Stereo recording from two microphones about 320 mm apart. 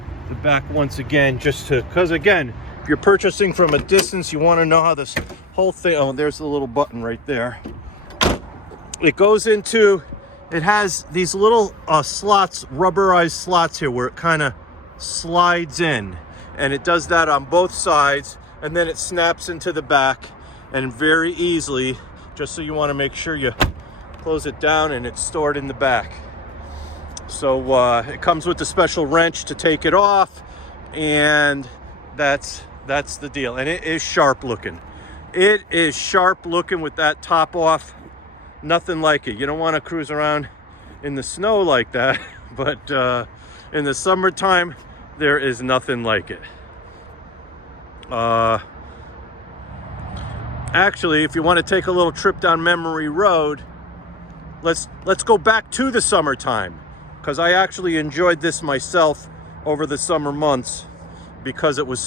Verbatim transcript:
the back once again, just to, because again, if you're purchasing from a distance, you want to know how this whole thing, oh, there's the little button right there. It goes into, it has these little uh, slots, rubberized slots here where it kind of slides in, and it does that on both sides, and then it snaps into the back, and very easily, just so you want to make sure you close it down and it's stored in the back. So uh, it comes with a special wrench to take it off, and that's that's the deal. And it is sharp looking. It is sharp looking with that top off. Nothing like it. You don't want to cruise around in the snow like that, but uh, in the summertime, there is nothing like it. Uh, actually, if you want to take a little trip down memory road, let's let's go back to the summertime, because I actually enjoyed this myself over the summer months because it was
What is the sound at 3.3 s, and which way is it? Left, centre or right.
Speech, left.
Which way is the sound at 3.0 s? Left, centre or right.
Centre.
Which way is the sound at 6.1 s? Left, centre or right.
Centre.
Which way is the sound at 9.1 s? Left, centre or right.
Centre.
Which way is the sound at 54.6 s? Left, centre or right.
Centre.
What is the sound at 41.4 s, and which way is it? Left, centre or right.
Speech, centre.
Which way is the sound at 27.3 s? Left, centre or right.
Centre.